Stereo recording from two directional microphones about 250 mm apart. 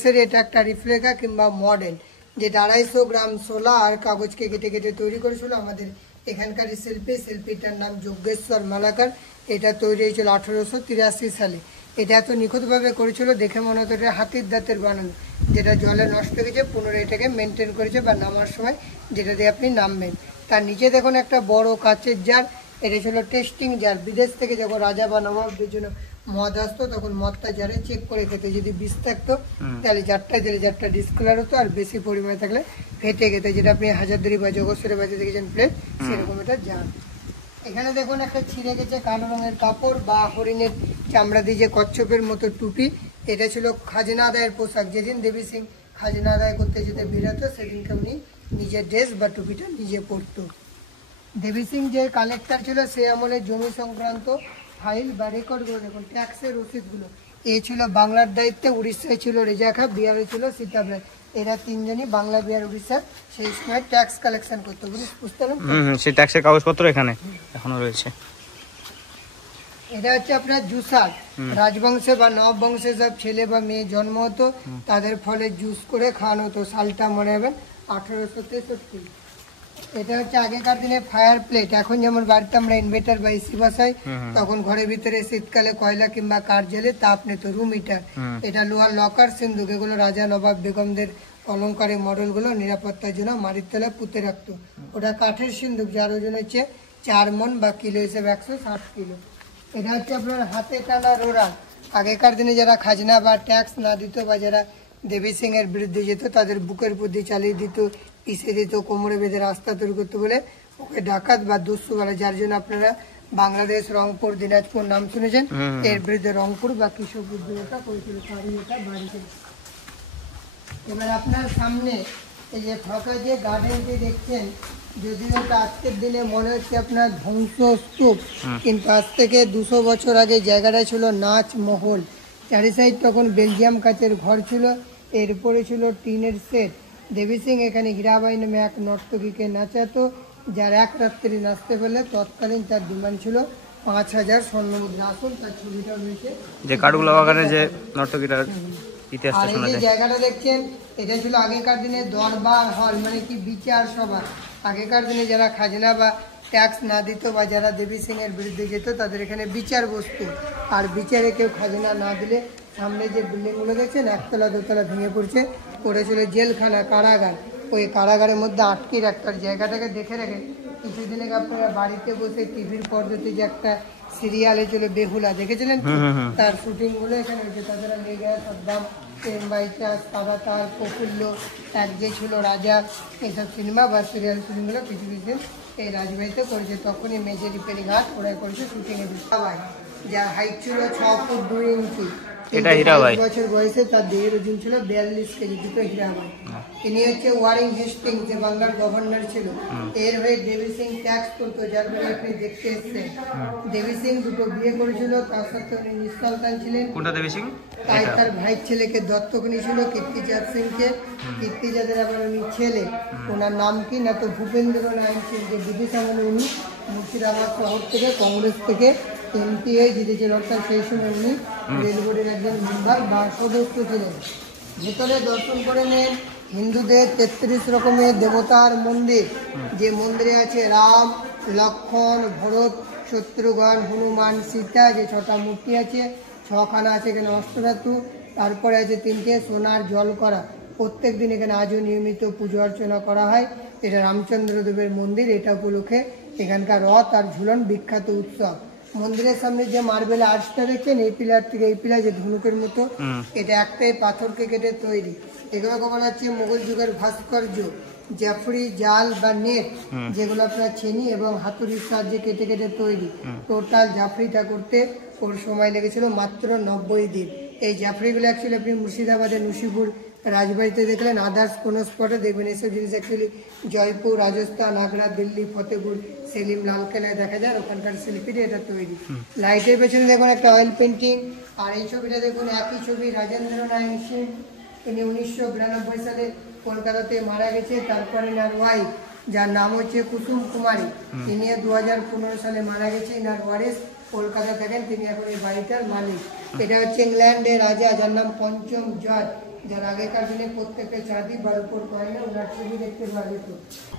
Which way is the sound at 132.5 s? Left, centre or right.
Right.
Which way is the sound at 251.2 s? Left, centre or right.
Right.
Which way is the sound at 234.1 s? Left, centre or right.
Right.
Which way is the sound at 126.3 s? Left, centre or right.
Right.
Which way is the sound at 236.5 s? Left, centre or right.
Right.